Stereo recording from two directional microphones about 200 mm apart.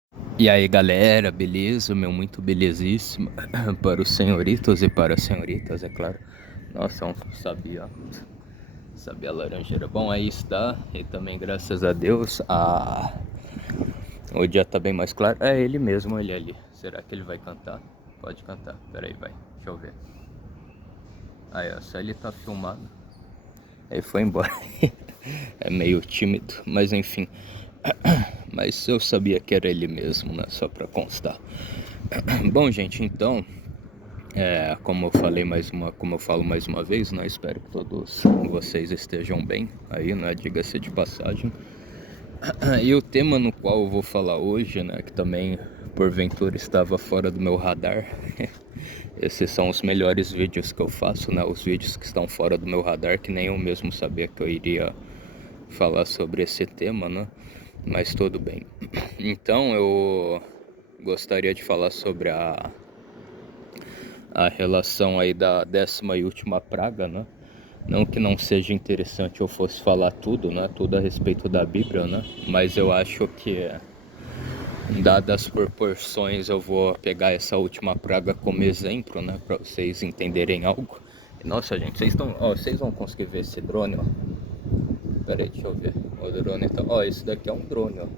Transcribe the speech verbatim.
E aí galera, beleza? Meu muito belezíssimo para os senhoritos e para as senhoritas, é claro. Nossa, eu não sabia, sabia laranjeira. Bom, aí está, e também graças a Deus a... o dia tá bem mais claro. É ele mesmo, ele ali. Será que ele vai cantar? Pode cantar, peraí, vai, deixa eu ver. Aí ó, só ele tá filmado. Aí foi embora. É meio tímido, mas enfim. Mas eu sabia que era ele mesmo, né? Só pra constar. Bom, gente, então, é, como eu falei mais uma, como eu falo mais uma vez, né? Espero que todos vocês estejam bem aí, né? Diga-se de passagem. E o tema no qual eu vou falar hoje, né? Que também porventura estava fora do meu radar. Esses são os melhores vídeos que eu faço, né? Os vídeos que estão fora do meu radar, que nem eu mesmo sabia que eu iria falar sobre esse tema, né? Mas tudo bem. Então eu gostaria de falar sobre a, a relação aí da décima e última praga, né? Não que não seja interessante eu fosse falar tudo, né? Tudo a respeito da Bíblia, né? Mas eu acho que, dadas as proporções, eu vou pegar essa última praga como exemplo, né? Para vocês entenderem algo. Nossa, gente, vocês, tão, ó, vocês vão conseguir ver esse drone, ó. Pera aí, deixa eu ver. O drone tá... Ó, esse daqui é um drone, ó.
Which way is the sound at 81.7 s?
10° left (ahead or behind).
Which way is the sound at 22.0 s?
20° left (ahead or behind).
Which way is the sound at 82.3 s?
20° left (ahead or behind).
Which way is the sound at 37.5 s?
20° right (ahead or behind).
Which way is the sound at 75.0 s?
50° right (ahead or behind).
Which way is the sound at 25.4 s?
45° right (ahead or behind).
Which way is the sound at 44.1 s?
50° right (ahead or behind).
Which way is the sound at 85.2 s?
20° left (ahead or behind).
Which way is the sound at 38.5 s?
45° right (ahead or behind).